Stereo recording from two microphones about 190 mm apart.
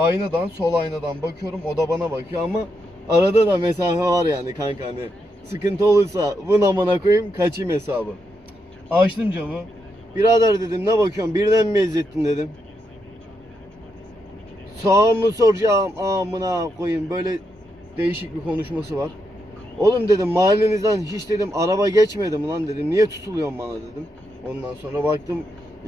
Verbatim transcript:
aynadan, sol aynadan bakıyorum, o da bana bakıyor ama arada da mesafe var yani kanka, hani sıkıntı olursa vın amına koyayım kaçayım hesabı. Açtım camı. Birader dedim, ne bakıyorsun, birden mi ezzettin dedim. Sağ mı soracağım, amına koyayım, böyle değişik bir konuşması var. Oğlum dedim, mahallenizden hiç dedim araba geçmedi mi lan dedim, niye tutuluyorsun bana dedim. Ondan sonra baktım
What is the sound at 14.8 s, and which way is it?
Speech, 15° right (ahead or behind).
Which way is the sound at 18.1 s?
10° right (ahead or behind).